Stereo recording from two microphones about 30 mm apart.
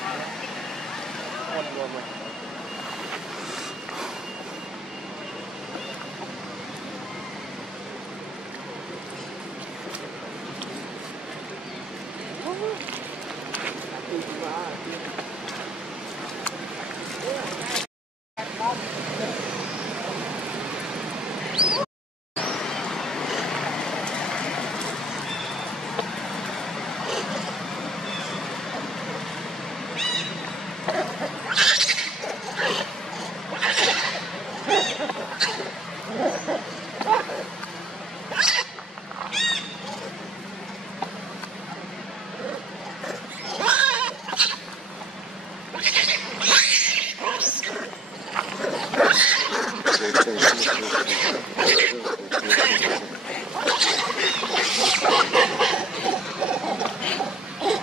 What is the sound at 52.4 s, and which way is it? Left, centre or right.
Dog, right.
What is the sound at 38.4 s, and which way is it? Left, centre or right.
Wild animals, right.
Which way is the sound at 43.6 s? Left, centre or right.
Right.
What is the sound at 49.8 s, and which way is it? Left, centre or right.
Dog, centre.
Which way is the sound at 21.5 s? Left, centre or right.
Right.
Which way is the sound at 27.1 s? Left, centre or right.
Centre.